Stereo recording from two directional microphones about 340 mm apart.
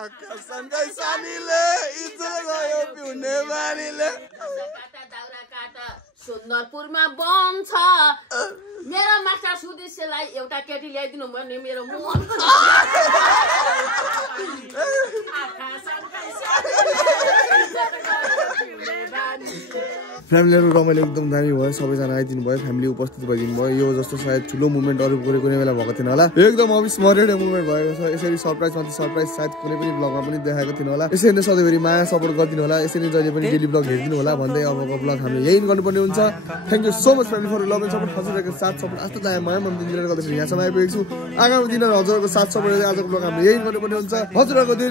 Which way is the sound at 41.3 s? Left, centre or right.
Left.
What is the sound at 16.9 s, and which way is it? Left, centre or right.
Female singing, centre.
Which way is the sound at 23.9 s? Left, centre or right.
Left.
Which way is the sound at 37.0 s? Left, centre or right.
Left.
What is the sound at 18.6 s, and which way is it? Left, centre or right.
Speech, left.